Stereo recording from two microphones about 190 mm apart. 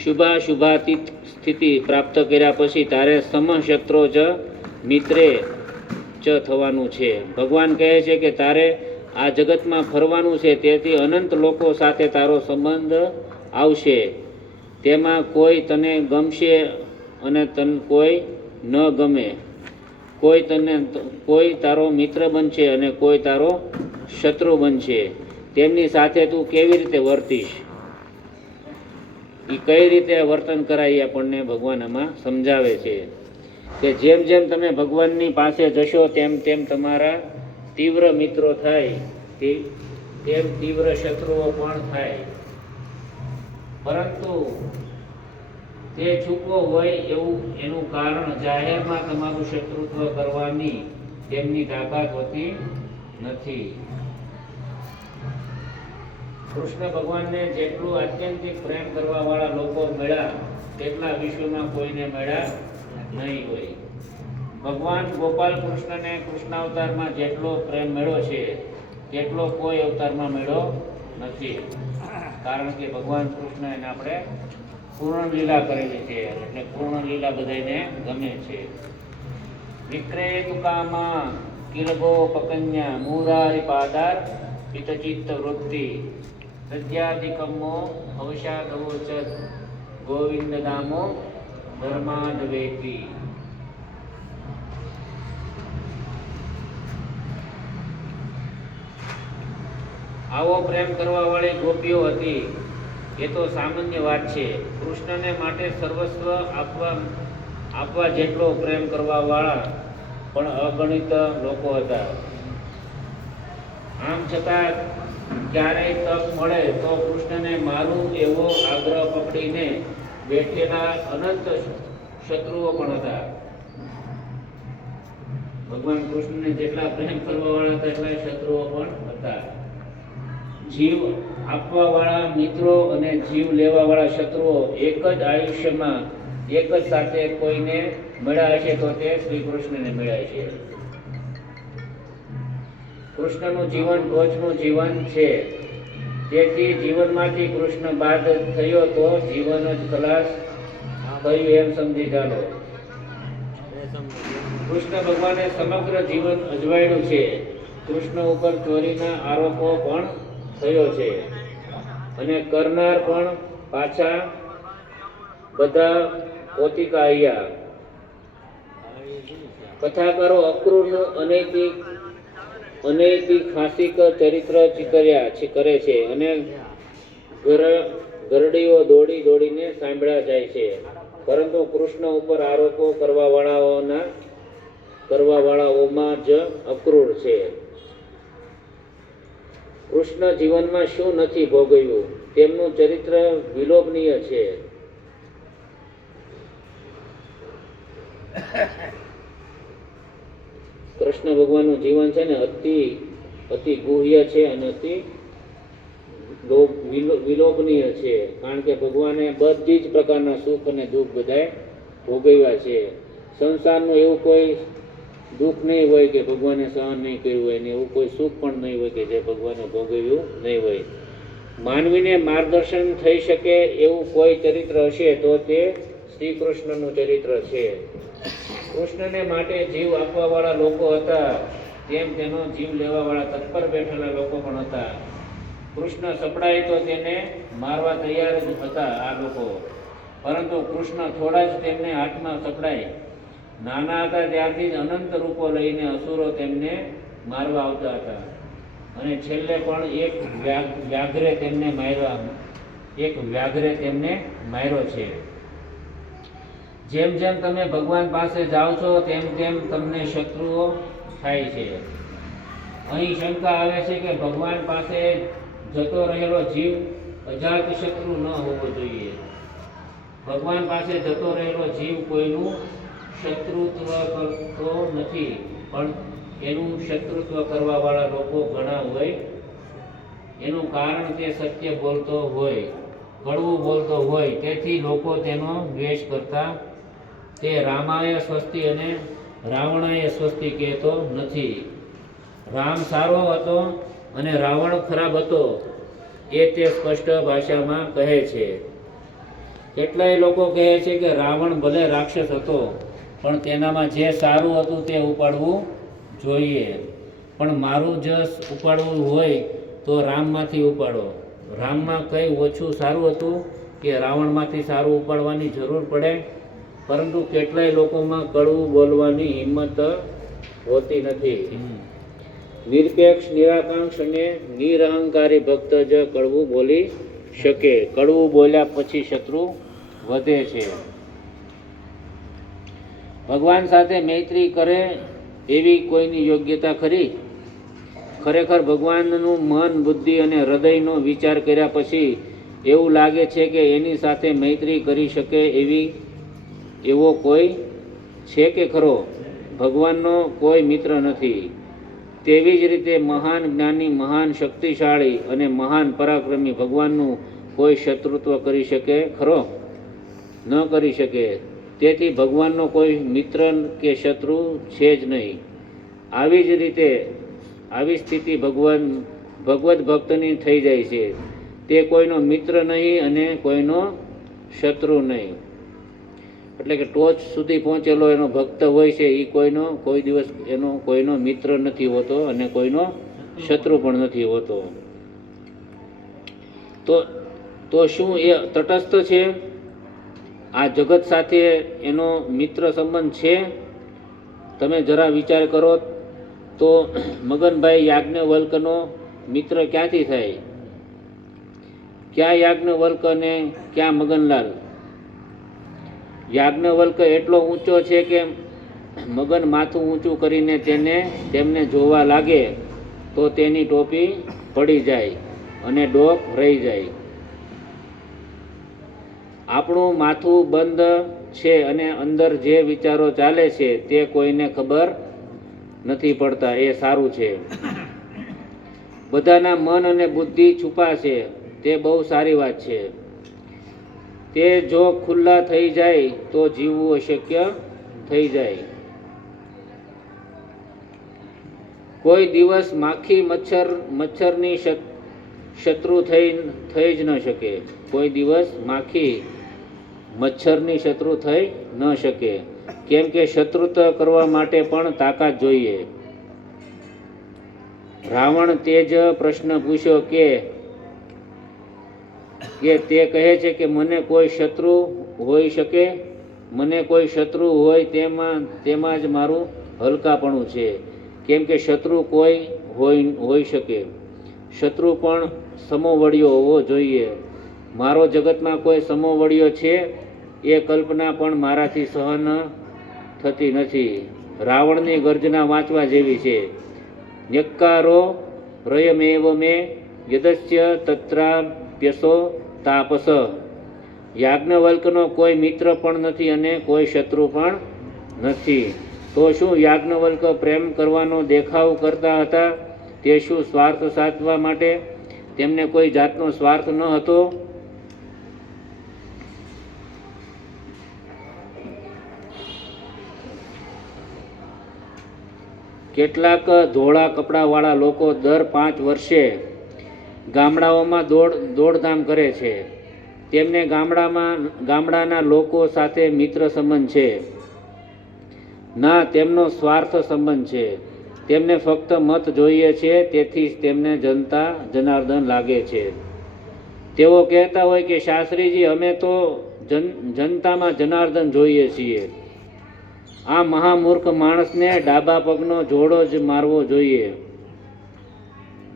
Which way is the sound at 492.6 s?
25° left (ahead or behind).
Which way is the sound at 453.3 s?
25° left (ahead or behind).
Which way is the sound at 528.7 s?
25° left (ahead or behind).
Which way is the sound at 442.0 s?
25° left (ahead or behind).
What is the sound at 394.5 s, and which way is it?
A man's voice, 25° left (ahead or behind).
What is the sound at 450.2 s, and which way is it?
A man's voice, 25° left (ahead or behind).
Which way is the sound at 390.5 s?
25° left (ahead or behind).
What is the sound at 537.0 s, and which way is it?
A man's voice, 25° left (ahead or behind).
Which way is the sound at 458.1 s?
25° left (ahead or behind).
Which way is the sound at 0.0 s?
30° left (ahead or behind).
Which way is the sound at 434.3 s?
25° left (ahead or behind).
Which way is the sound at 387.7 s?
25° left (ahead or behind).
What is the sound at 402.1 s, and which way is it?
A man's voice, 25° left (ahead or behind).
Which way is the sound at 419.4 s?
25° left (ahead or behind).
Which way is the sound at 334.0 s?
40° left (ahead or behind).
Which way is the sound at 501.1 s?
25° left (ahead or behind).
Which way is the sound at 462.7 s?
25° left (ahead or behind).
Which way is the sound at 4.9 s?
5° right (ahead or behind).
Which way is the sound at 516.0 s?
25° left (ahead or behind).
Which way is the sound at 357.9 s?
30° left (ahead or behind).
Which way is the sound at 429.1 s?
25° left (ahead or behind).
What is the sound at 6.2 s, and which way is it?
A man's voice, 30° left (ahead or behind).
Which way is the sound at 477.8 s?
25° left (ahead or behind).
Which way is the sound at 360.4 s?
30° left (ahead or behind).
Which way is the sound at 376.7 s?
30° left (ahead or behind).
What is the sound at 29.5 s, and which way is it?
A man's voice, 30° left (ahead or behind).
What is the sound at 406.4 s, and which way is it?
Speech, 25° left (ahead or behind).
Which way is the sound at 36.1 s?
40° left (ahead or behind).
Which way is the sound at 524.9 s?
20° left (ahead or behind).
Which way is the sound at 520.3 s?
25° left (ahead or behind).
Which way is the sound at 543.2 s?
25° left (ahead or behind).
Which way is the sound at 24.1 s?
25° left (ahead or behind).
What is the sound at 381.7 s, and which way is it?
A man's voice, 30° left (ahead or behind).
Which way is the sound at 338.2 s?
30° left (ahead or behind).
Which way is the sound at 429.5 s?
25° left (ahead or behind).